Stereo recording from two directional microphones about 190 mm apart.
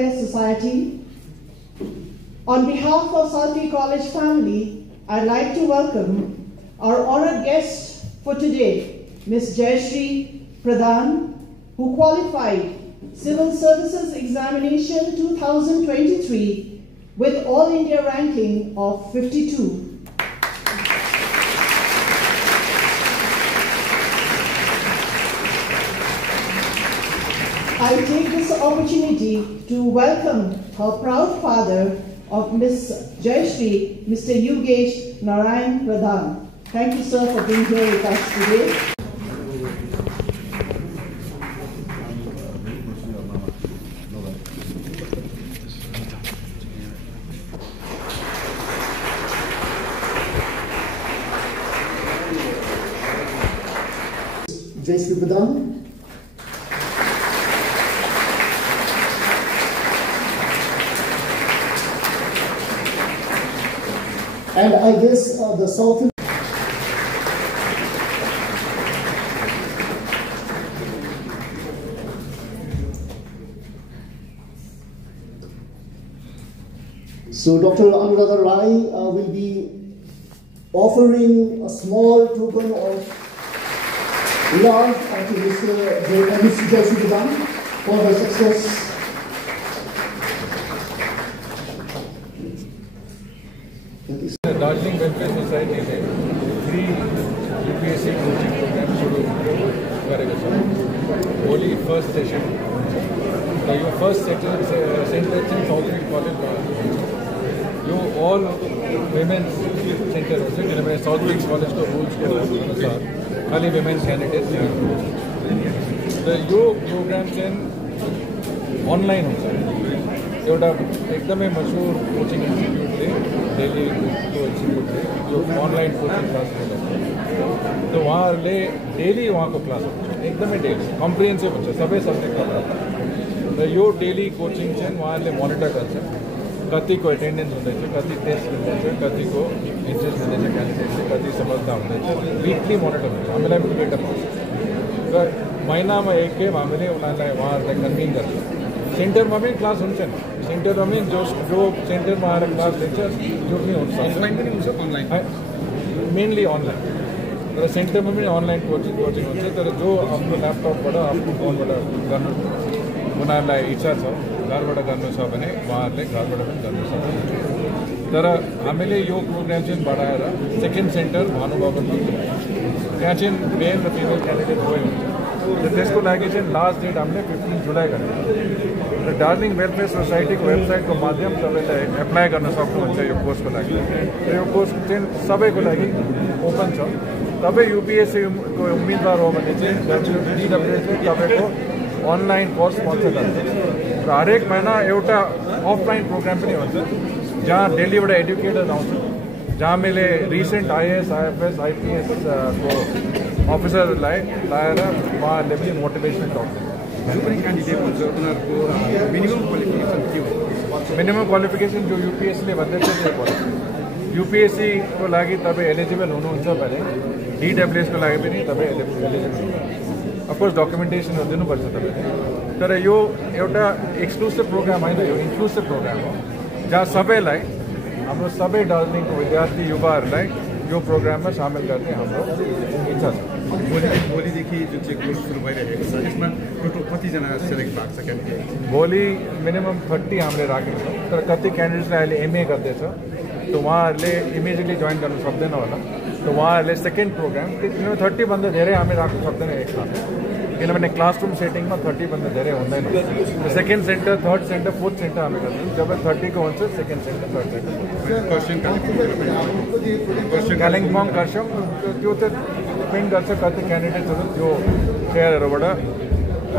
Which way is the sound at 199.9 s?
10° left (ahead or behind).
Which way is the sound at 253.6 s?
10° left (ahead or behind).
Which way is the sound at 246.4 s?
10° left (ahead or behind).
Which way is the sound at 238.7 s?
15° left (ahead or behind).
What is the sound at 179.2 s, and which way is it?
A man's voice, 15° left (ahead or behind).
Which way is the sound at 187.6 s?
15° left (ahead or behind).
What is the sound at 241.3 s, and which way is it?
Speech, 15° left (ahead or behind).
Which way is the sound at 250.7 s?
10° left (ahead or behind).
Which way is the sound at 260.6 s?
10° left (ahead or behind).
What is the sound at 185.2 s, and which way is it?
A man's voice, 10° left (ahead or behind).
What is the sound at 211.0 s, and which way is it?
Speech, 10° left (ahead or behind).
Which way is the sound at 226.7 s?
10° left (ahead or behind).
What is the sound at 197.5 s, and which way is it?
A man's voice, 10° left (ahead or behind).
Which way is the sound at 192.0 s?
15° left (ahead or behind).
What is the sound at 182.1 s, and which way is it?
A man's voice, 10° left (ahead or behind).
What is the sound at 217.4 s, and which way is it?
Speech, 10° left (ahead or behind).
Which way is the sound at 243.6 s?
10° left (ahead or behind).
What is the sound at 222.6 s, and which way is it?
Speech, 10° left (ahead or behind).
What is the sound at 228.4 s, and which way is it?
Speech, 10° left (ahead or behind).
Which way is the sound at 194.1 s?
10° left (ahead or behind).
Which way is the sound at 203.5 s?
10° left (ahead or behind).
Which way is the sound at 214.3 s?
10° left (ahead or behind).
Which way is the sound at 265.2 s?
10° left (ahead or behind).